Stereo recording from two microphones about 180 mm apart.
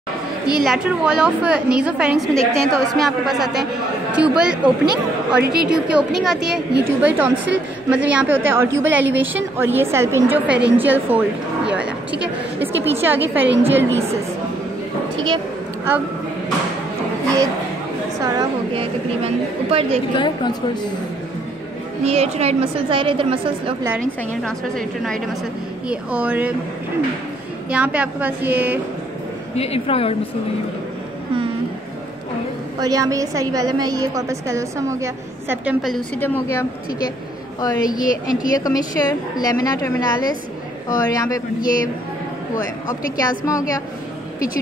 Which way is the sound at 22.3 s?
35° right (ahead or behind).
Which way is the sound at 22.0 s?
35° right (ahead or behind).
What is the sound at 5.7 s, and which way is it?
A woman's voice, 5° right (ahead or behind).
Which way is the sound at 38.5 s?
20° left (ahead or behind).